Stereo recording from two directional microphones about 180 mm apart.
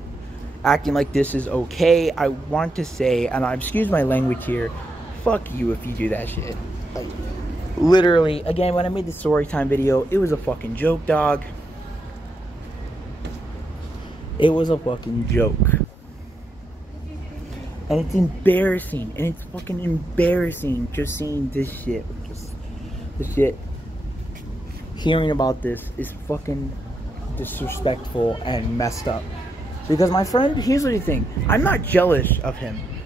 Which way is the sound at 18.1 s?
10° left (ahead or behind).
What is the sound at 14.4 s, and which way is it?
A man's voice, 25° left (ahead or behind).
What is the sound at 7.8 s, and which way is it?
Speech, 25° left (ahead or behind).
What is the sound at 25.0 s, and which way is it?
Speech, 25° left (ahead or behind).